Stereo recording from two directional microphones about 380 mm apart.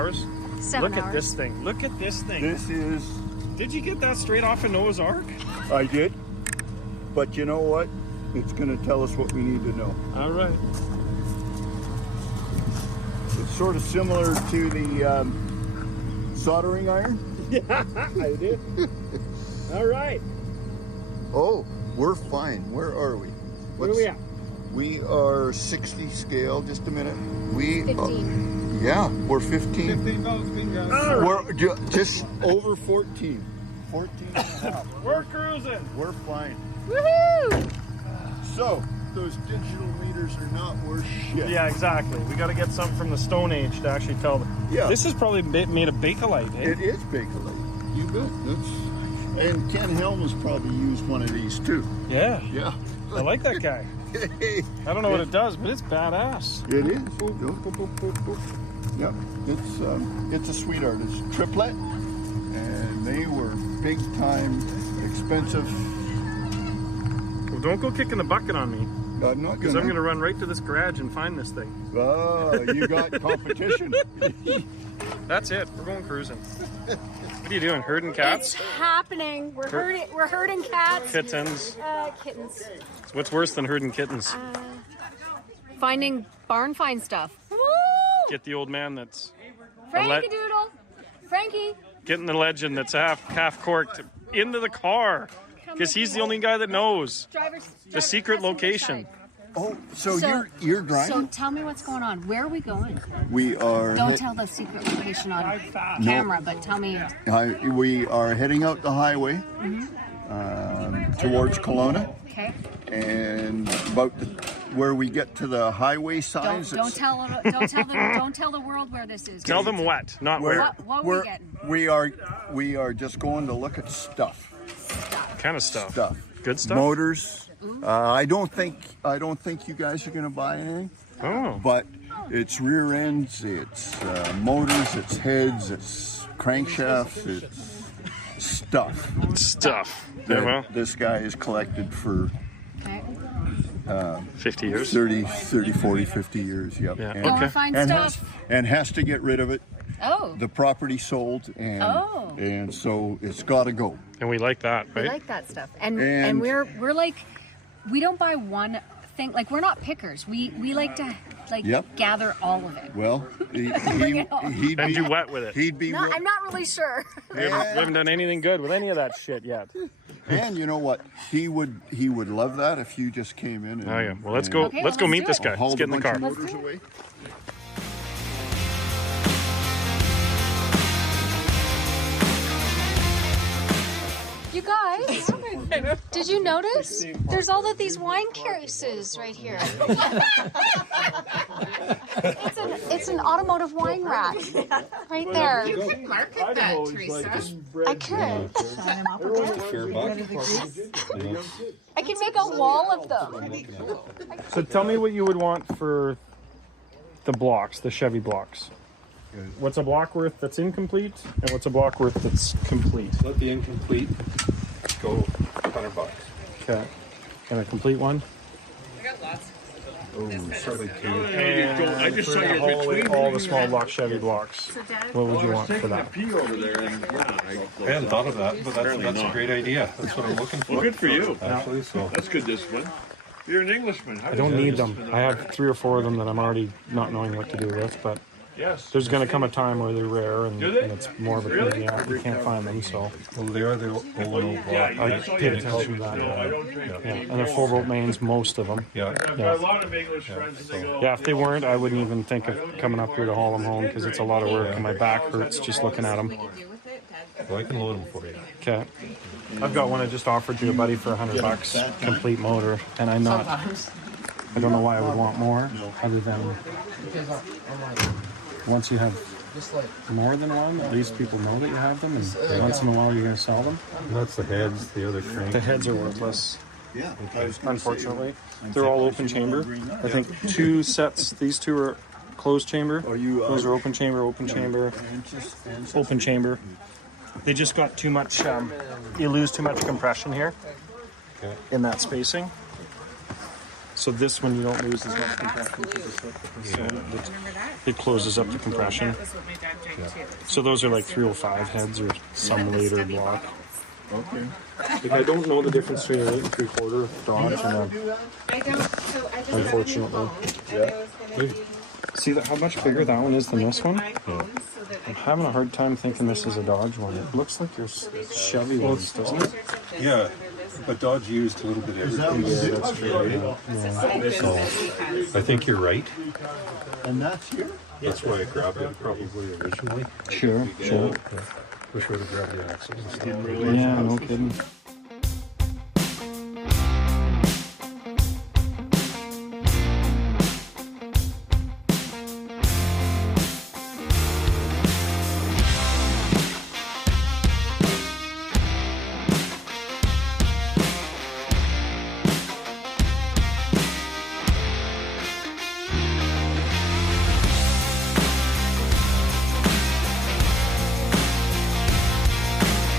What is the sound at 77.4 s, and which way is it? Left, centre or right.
Speech, centre.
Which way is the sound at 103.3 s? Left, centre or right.
Centre.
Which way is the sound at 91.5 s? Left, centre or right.
Centre.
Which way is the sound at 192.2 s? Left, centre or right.
Centre.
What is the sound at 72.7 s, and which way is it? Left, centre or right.
Speech, centre.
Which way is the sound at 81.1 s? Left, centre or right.
Centre.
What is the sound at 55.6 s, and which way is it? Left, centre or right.
Speech, left.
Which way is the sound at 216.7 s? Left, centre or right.
Centre.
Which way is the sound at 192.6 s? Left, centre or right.
Centre.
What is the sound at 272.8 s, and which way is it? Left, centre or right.
Speech, right.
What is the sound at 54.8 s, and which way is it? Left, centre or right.
Speech, centre.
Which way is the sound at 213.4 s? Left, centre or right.
Centre.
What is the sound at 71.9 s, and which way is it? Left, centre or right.
Speech, right.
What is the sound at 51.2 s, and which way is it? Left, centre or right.
Speech, centre.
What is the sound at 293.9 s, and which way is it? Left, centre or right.
Speech, centre.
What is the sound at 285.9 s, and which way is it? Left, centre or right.
Speech, centre.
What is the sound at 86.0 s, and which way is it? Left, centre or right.
Speech, centre.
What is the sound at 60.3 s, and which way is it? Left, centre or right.
Speech, right.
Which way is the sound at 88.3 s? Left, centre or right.
Centre.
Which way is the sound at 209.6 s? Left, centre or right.
Centre.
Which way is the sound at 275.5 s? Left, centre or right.
Right.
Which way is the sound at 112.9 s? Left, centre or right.
Centre.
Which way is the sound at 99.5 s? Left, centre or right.
Centre.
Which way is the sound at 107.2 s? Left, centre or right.
Centre.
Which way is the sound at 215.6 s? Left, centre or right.
Centre.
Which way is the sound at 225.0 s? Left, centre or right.
Left.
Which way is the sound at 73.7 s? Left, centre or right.
Centre.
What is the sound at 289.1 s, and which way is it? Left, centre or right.
Speech, centre.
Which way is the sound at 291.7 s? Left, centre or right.
Centre.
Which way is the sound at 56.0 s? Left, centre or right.
Centre.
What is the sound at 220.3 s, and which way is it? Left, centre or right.
Speech, left.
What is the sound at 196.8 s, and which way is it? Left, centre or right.
Speech, right.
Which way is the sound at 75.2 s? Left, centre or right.
Centre.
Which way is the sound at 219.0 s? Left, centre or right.
Left.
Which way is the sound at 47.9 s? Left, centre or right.
Centre.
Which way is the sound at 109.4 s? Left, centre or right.
Right.